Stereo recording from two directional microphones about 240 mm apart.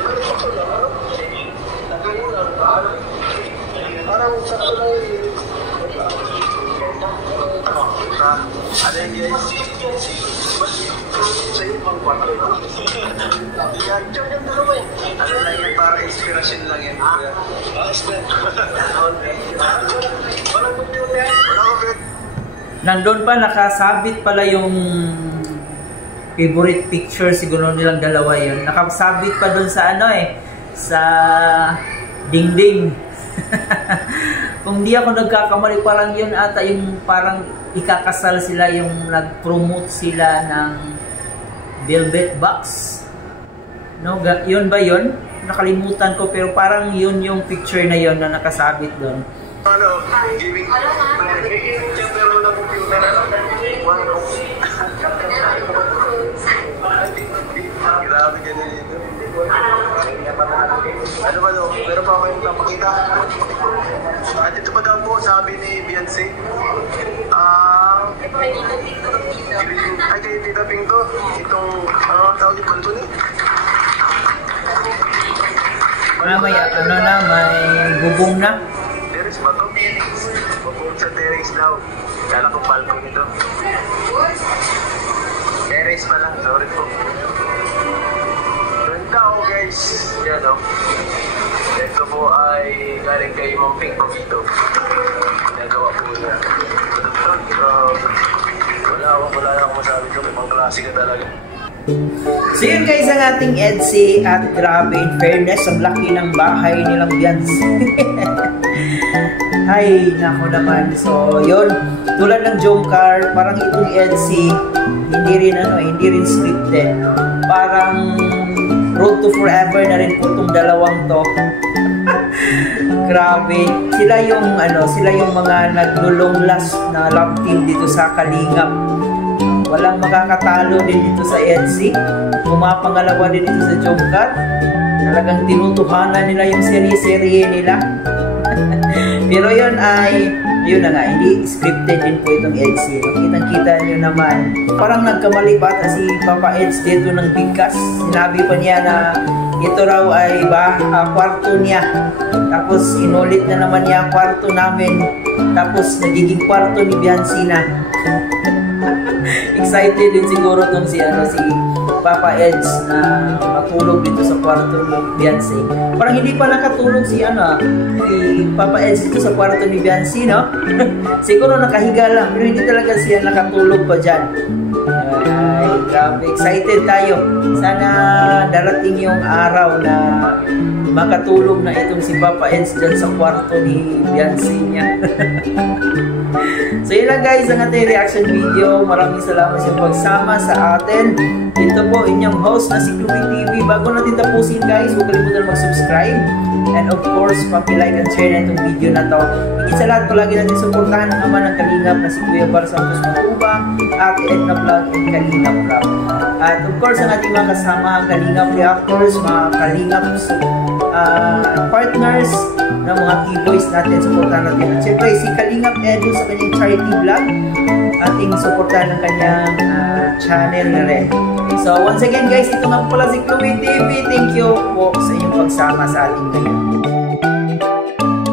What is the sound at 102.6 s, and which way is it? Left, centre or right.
Speech, centre.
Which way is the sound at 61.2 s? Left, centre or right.
Right.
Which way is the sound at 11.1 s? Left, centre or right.
Right.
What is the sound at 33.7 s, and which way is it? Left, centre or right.
Chuckle, centre.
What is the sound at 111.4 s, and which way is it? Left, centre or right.
Speech, centre.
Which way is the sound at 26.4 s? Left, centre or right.
Centre.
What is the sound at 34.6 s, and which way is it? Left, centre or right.
A man's voice, centre.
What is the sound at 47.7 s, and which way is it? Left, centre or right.
Speech, centre.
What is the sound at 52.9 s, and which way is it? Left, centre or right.
A man's voice, right.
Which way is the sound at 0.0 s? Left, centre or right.
Right.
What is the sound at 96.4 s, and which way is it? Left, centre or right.
Speech, right.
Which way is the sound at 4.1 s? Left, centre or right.
Right.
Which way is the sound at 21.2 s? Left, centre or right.
Right.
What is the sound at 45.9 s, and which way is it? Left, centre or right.
Speech, centre.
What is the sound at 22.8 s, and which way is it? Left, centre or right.
A man's voice, centre.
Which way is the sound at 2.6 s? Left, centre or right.
Right.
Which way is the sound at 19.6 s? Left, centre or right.
Right.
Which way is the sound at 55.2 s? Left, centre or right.
Right.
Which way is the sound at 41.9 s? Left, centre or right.
Centre.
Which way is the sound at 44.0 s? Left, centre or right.
Centre.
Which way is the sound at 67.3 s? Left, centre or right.
Right.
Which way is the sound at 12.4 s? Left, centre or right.
Right.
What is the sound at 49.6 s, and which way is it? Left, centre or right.
A man's voice, right.